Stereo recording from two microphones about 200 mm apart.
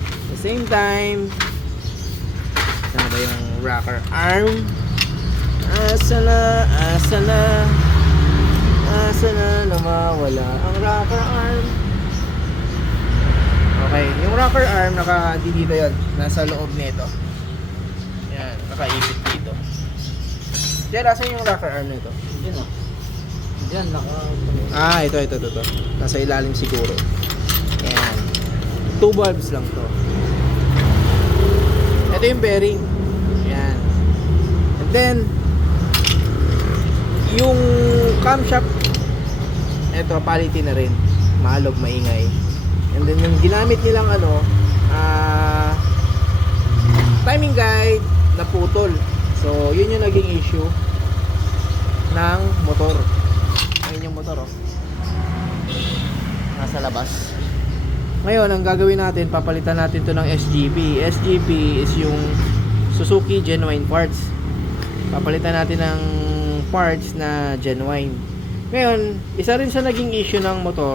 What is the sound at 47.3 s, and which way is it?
Vehicle, 10° right (ahead or behind).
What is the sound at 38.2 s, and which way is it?
Speech, 5° right (ahead or behind).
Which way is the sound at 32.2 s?
5° right (ahead or behind).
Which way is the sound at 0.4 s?
10° right (ahead or behind).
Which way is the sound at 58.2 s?
15° right (ahead or behind).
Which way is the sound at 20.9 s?
15° right (ahead or behind).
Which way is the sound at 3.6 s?
10° left (ahead or behind).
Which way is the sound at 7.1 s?
5° right (ahead or behind).